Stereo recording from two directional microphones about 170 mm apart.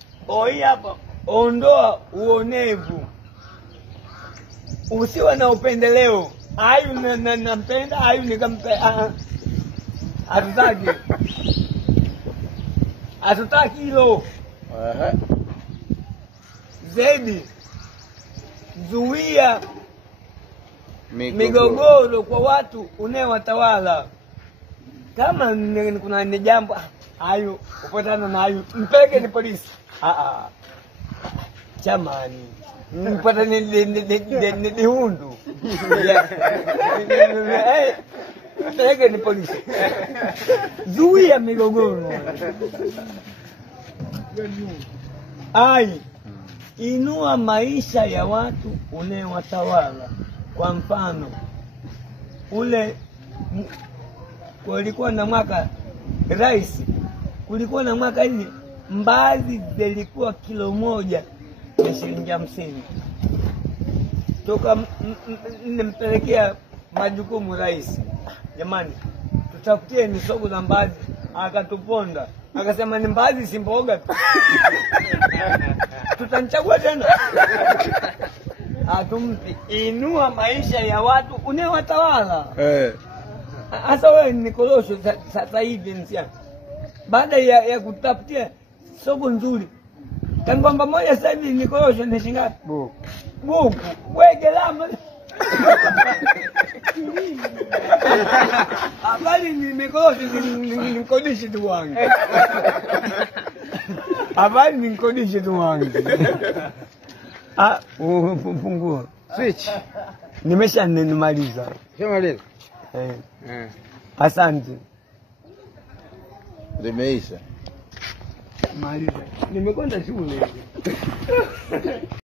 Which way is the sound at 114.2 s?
15° right (ahead or behind).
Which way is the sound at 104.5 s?
25° right (ahead or behind).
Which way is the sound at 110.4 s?
25° right (ahead or behind).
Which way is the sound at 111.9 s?
Centre (ahead or behind).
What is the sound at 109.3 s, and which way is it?
Speech, 5° right (ahead or behind).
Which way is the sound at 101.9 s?
10° right (ahead or behind).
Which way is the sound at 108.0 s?
5° right (ahead or behind).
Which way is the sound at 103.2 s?
15° left (ahead or behind).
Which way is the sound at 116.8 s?
10° right (ahead or behind).